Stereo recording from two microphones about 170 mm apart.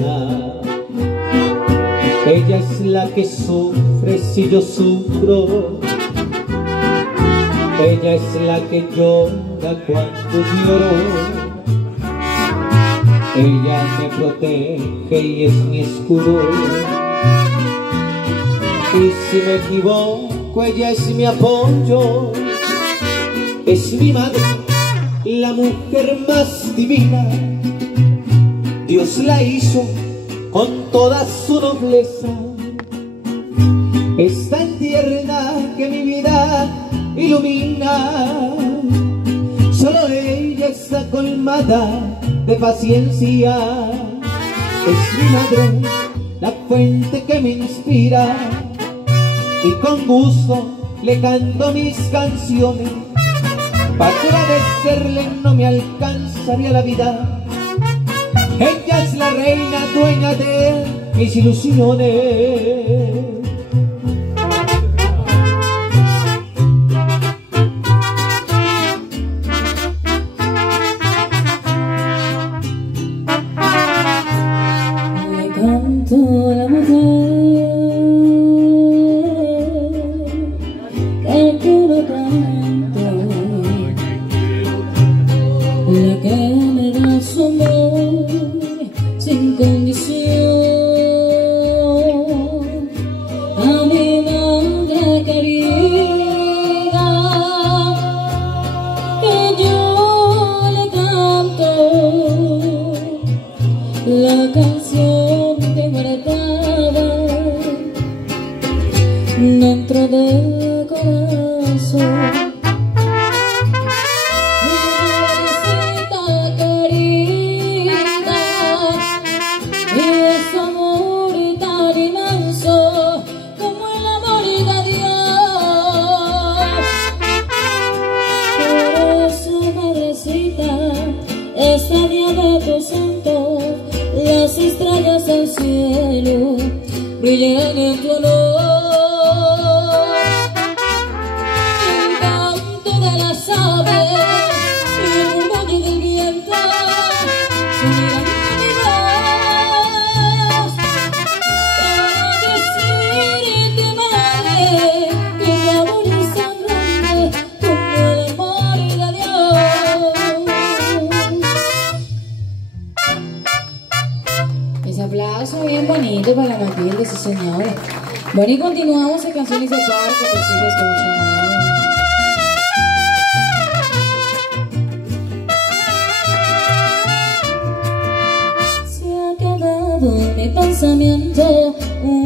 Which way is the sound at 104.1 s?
25° left (ahead or behind).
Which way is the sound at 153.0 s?
30° left (ahead or behind).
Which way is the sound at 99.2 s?
25° left (ahead or behind).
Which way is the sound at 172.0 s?
5° left (ahead or behind).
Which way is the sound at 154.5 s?
30° left (ahead or behind).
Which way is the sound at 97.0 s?
25° left (ahead or behind).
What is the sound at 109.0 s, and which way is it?
Music, 25° left (ahead or behind).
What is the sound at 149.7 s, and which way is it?
Music, 30° left (ahead or behind).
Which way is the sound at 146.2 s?
30° left (ahead or behind).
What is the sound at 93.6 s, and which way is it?
Music, 25° left (ahead or behind).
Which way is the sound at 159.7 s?
65° left (ahead or behind).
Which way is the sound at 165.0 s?
25° left (ahead or behind).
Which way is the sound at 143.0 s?
25° left (ahead or behind).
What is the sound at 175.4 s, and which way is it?
Music, 35° left (ahead or behind).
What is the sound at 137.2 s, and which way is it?
Music, 25° left (ahead or behind).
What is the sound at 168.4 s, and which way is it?
Speech, 25° left (ahead or behind).